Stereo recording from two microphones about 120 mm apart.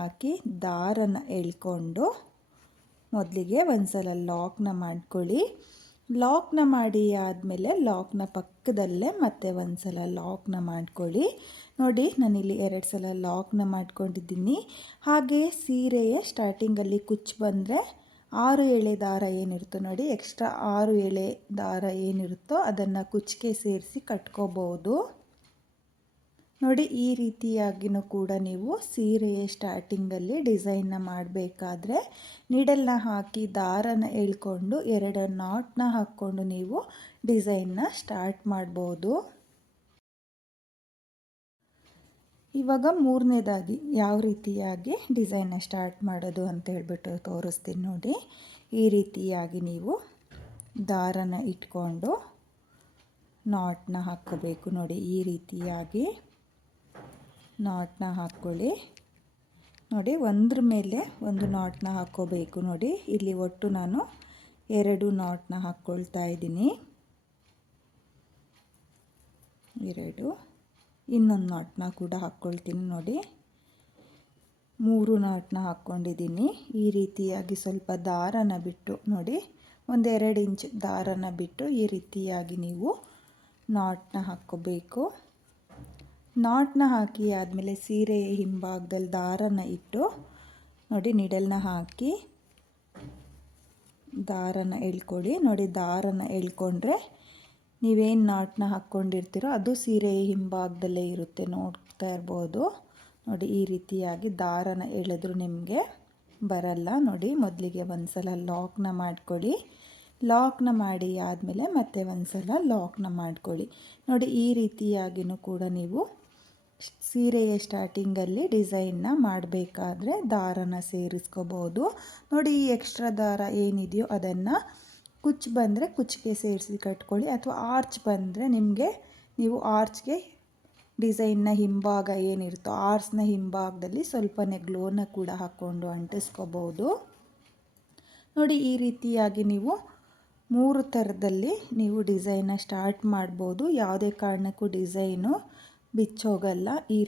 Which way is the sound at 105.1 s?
40° left (ahead or behind).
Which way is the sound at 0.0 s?
45° left (ahead or behind).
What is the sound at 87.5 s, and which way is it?
Speech, 70° left (ahead or behind).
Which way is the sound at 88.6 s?
45° left (ahead or behind).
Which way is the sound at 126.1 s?
35° left (ahead or behind).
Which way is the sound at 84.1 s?
35° left (ahead or behind).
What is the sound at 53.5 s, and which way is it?
A woman's voice, 40° left (ahead or behind).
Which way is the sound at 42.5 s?
35° left (ahead or behind).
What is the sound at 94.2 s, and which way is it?
A woman's voice, 50° left (ahead or behind).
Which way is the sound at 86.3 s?
35° left (ahead or behind).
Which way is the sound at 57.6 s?
40° left (ahead or behind).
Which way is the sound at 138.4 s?
40° left (ahead or behind).